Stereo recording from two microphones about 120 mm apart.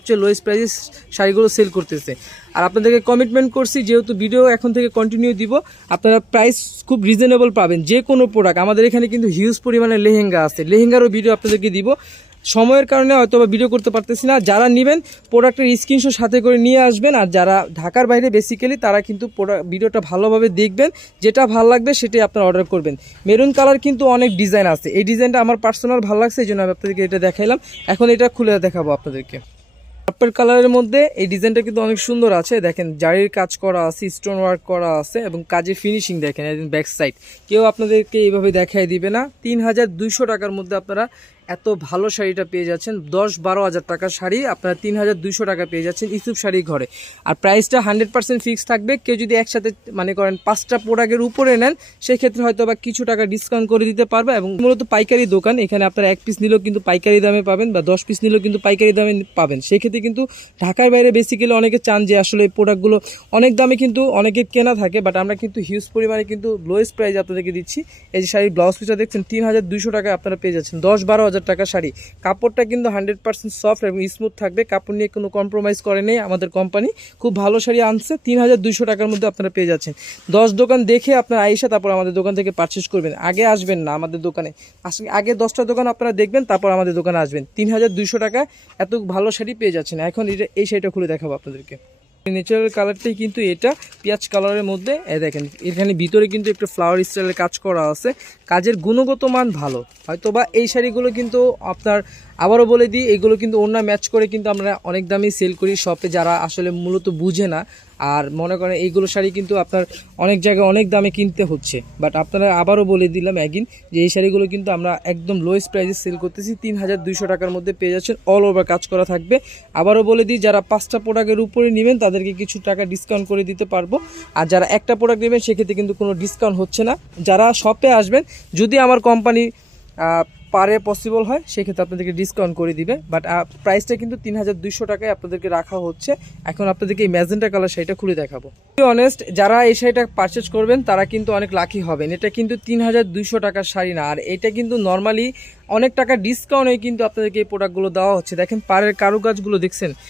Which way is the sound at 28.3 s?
25° right (ahead or behind).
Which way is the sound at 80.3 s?
40° right (ahead or behind).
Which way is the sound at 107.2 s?
45° right (ahead or behind).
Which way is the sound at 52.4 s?
60° right (ahead or behind).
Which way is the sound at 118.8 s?
70° right (ahead or behind).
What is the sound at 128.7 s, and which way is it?
Speech, 5° right (ahead or behind).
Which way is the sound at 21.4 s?
40° right (ahead or behind).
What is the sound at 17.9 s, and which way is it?
Speech, 35° right (ahead or behind).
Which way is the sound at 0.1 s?
20° right (ahead or behind).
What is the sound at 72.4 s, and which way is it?
Speech, 10° right (ahead or behind).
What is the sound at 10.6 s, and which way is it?
Speech, 40° right (ahead or behind).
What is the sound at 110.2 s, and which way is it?
Speech, 90° right.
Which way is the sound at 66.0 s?
25° right (ahead or behind).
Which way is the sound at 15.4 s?
45° right (ahead or behind).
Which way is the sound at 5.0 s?
55° right (ahead or behind).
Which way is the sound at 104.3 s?
45° right (ahead or behind).